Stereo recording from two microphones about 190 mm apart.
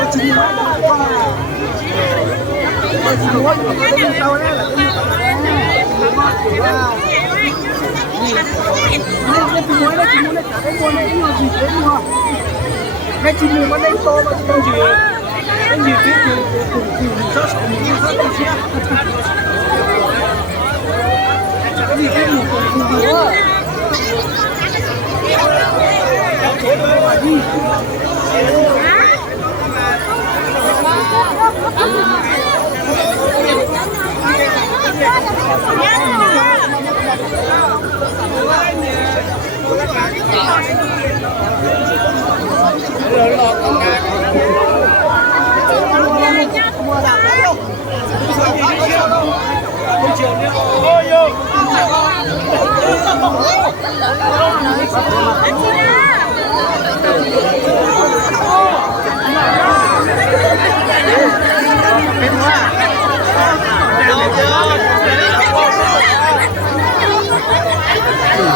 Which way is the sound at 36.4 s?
45° left (ahead or behind).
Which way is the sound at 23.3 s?
55° left (ahead or behind).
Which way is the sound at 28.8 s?
55° left (ahead or behind).